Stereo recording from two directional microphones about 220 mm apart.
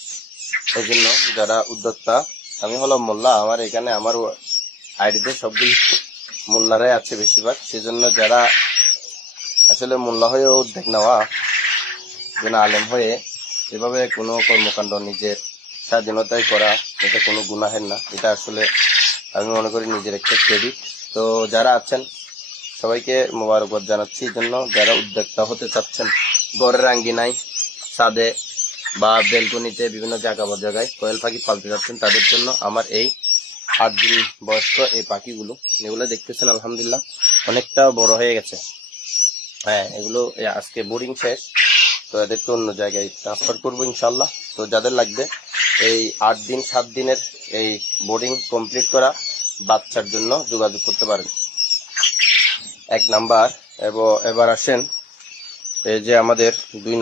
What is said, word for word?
এই জন্য যারা উদ্যোক্তা, আমি হলাম মোল্লা, আমার এখানে আমার আইডিতে সবগুলি মোল্লারাই আছে বেশিরভাগ। সেজন্য যারা আসলে মোল্লা হয়েও উদ্যোগ নেওয়া, যেন আলেম হয়ে এভাবে কোনো কর্মকাণ্ড নিজের স্বাধীনতায় করা, এটা কোনো গুনাহের না। এটা আসলে আমি মনে করি নিজের একটা ক্রেডিট। তো যারা আছেন সবাইকে মোবারকবাদ জানাচ্ছি। এই জন্য যারা উদ্যোক্তা হতে চাচ্ছেন, ঘরের আঙ্গিনায়, ছাদে বা বেলকনিতে বিভিন্ন জায়গা বা জায়গায় কোয়েল পাখি পালতে যাচ্ছেন, তাদের জন্য আমার এই আট দিন বয়স্ক এই পাখিগুলো, এগুলো দেখতেছেন আলহামদুলিল্লাহ অনেকটা বড় হয়ে গেছে। হ্যাঁ, এগুলো আজকে বোর্ডিং শেষ, তো এদেরকে অন্য জায়গায় ট্রান্সফার করবো ইনশাল্লাহ। তো যাদের লাগবে এই আট দিন সাত দিনের এই বোর্ডিং কমপ্লিট করা বাচ্চার জন্য যোগাযোগ করতে পারেন। এক নাম্বার। এবার আসেন এই যে আমাদের দুই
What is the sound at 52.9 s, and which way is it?
Speech, centre (ahead or behind).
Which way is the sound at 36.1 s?
20° right (ahead or behind).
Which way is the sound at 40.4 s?
Centre (ahead or behind).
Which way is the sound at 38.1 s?
10° right (ahead or behind).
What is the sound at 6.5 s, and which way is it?
Speech, centre (ahead or behind).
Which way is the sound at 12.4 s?
10° left (ahead or behind).